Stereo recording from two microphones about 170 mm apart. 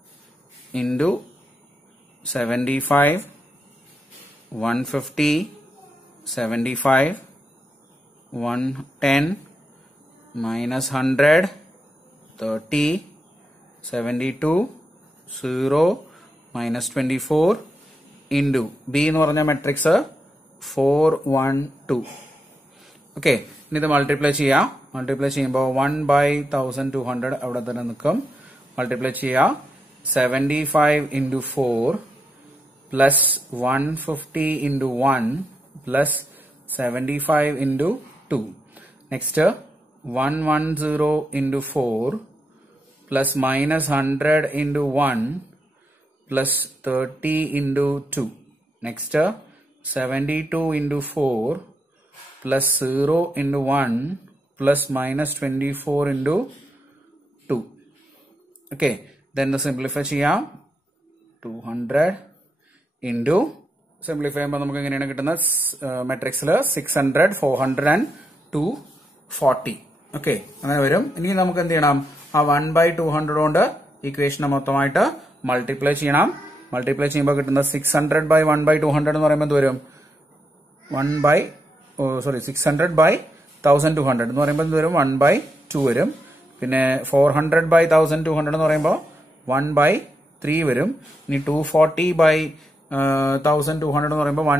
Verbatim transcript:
into seventy-five, one fifty, seventy-five, one ten, minus one hundred, thirty, seventy-two, zero, minus twenty-four, into B in the matrix four, one, two. Okay, this multiply chiya. Multiply chiya one by one thousand two hundred. Multiply chiya. seventy-five into four plus one fifty into one plus seventy-five into two. Next, one hundred into four plus minus one hundred into one plus thirty into two. Next, seventy-two into four plus zero into one plus minus twenty-four into two. Okay, then the simplify chiya. two hundred into simplify uh, matrix six hundred, four hundred and two forty. Okay, one by two hundred on equation multiply chiyam. Multiply chiyam six hundred by one by two hundred one by oh, sorry six hundred by one thousand two hundred one by two varum. Pinne four hundred by one thousand two hundred one by three varum. Ni two forty by uh, one thousand two hundred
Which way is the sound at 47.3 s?
10° right (ahead or behind).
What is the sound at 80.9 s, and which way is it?
Speech, 20° right (ahead or behind).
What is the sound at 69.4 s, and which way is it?
Speech, 10° left (ahead or behind).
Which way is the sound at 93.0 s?
15° left (ahead or behind).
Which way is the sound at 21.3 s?
15° left (ahead or behind).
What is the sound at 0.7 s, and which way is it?
Speech, 5° left (ahead or behind).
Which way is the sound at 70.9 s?
20° left (ahead or behind).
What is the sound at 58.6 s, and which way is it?
Speech, 5° right (ahead or behind).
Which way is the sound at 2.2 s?
5° left (ahead or behind).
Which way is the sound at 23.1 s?
Centre (ahead or behind).